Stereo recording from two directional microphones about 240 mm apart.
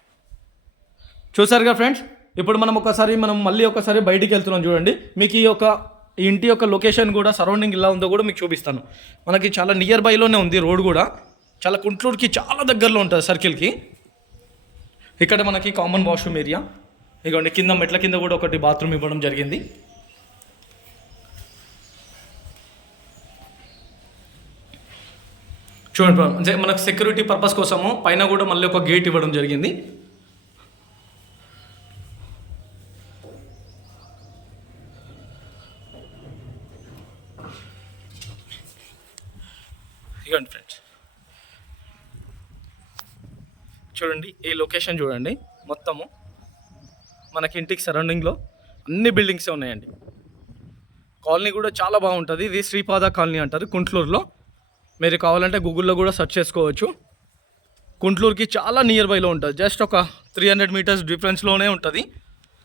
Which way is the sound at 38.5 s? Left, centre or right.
Centre.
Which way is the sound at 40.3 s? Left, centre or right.
Centre.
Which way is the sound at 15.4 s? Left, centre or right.
Left.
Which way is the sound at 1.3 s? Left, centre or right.
Centre.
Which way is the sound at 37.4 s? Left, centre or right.
Centre.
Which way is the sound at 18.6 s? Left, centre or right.
Left.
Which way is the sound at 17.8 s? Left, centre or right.
Centre.